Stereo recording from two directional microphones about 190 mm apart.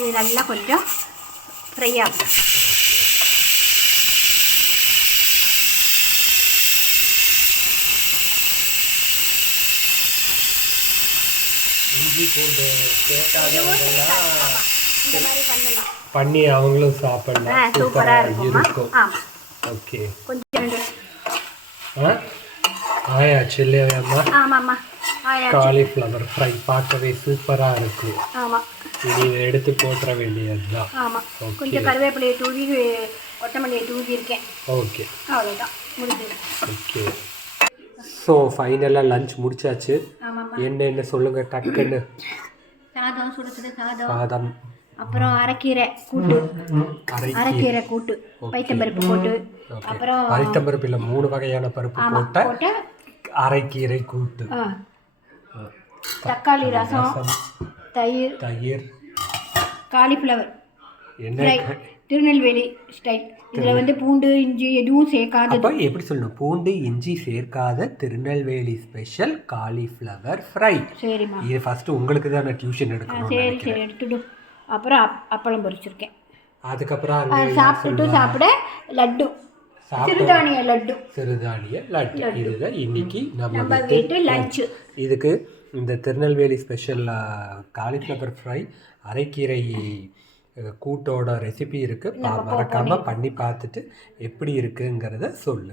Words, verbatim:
இது நல்லா கொஞ்சம் ஃப்ரை ஆகும். இஞ்சி பூண்டு கேட்டாதான் இந்த மாதிரி பண்ணலாம். பண்ணி அவங்களும் சாப்பிடலாம். சூப்பரா இருக்கும். ஓகே கொஞ்சம் ஆயாச்சு இல்லையாம்மா? ஆமாம்மா ஆயாச்சு. காலிஃப்ளவர் ஃப்ரை பார்க்கவே சூப்பராக இருக்கு. ஆமாம், இனி இதை எடுத்து போட்டுற வேண்டியது தான். ஆமாம், கொஞ்சம் கருவேப்பிலையை தூவி கொத்தமல்லியை தூவி இருக்கேன். ஓகே, அவ்வளோதான், முடிஞ்சது. ஓகே, ஸோ ஃபைனலாக லஞ்ச் முடிச்சாச்சு. என்ன என்ன சொல்லுங்க டக்குன்னு. சாதம், சுட சுட சாதம், சாதம், அப்புறம் அரைக்கீரை கூட்டு, அரைக்கீரை கூட்டு, பைத்தம்பருப்பு போட்டு, அப்புறம் பைத்தம்பருப்பு இல்லை மூணு வகையான பருப்பு போட்ட அரைக்கீரை கூட்டு, தக்காளி ரசம், தயிர் தயிர் காலிஃப்ளவர் என்ன திருநெல்வேலி ஸ்டைல். இதில் வந்து பூண்டு இஞ்சி எதுவும் சேர்க்காத. அப்போ எப்படி சொல்லணும்? பூண்டு இஞ்சி சேர்க்காத திருநெல்வேலி ஸ்பெஷல் காலிஃப்ளவர் ஃப்ரை. சரிம்மா, இது ஃபஸ்ட்டு உங்களுக்கு தான் நான் டியூஷன் எடுக்கணும். சரி சரி எடுத்துடும். அப்புறம் அப்பளம் பொரிச்சிருக்கேன். அதுக்கப்புறம் சாப்பிட்டு சாப்பிட லட்டு, சிறுதானிய லட்டு, சிறுதானிய லட்டு. இதுதான் இன்னைக்கு நம்ம வீட்டு லஞ்சு. இதுக்கு இந்த திருநெல்வேலி ஸ்பெஷல் காலிஃப்ளவர் ஃப்ரை அரைக்கீரை கூட்டோட ரெசிபி இருக்குது. மறக்காமல் பண்ணி பார்த்துட்டு எப்படி இருக்குங்கிறத சொல்லு.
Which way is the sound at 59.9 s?
45° left (ahead or behind).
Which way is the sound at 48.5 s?
15° left (ahead or behind).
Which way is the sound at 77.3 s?
20° left (ahead or behind).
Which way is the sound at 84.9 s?
15° right (ahead or behind).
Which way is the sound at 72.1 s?
10° right (ahead or behind).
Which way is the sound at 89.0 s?
15° right (ahead or behind).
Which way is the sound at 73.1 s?
40° left (ahead or behind).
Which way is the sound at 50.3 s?
10° right (ahead or behind).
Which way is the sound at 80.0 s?
10° left (ahead or behind).